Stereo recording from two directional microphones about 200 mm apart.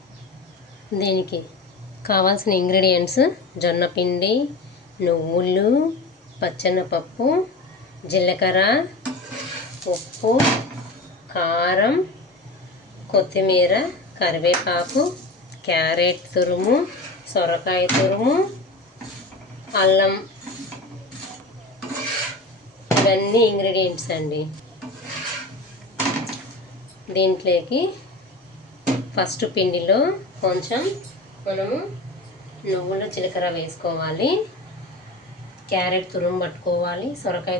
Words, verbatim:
దీనికి కావాల్సిన ఇంగ్రీడియంట్స్ జొన్న పిండి, నువ్వులు, పచ్చెనపప్పు, జీలకర్ర, ఉప్పు, కారం, కొత్తిమీర, కరివేపాకు, క్యారెట్ తురుము, సొరకాయ తురుము, అల్లం, ఇవన్నీ ఇంగ్రీడియంట్స్ అండి. దీంట్లోకి ఫస్ట్ పిండిలో కొంచెం మనము నువ్వులు జీలకర్ర వేసుకోవాలి, క్యారెట్ తురుము పట్టుకోవాలి, సొరకాయ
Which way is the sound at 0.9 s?
55° left (ahead or behind).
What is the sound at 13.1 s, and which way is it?
A woman's voice, 55° left (ahead or behind).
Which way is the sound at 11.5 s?
55° left (ahead or behind).